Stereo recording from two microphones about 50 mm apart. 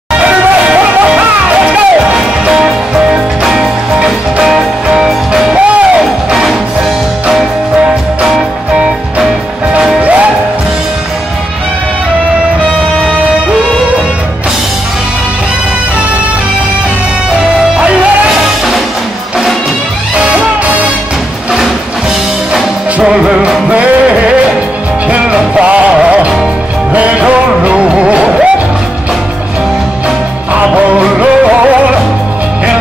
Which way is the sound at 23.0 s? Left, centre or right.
Centre.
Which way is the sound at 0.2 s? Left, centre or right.
Right.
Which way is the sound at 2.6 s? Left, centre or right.
Centre.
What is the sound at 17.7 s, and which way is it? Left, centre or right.
Music, right.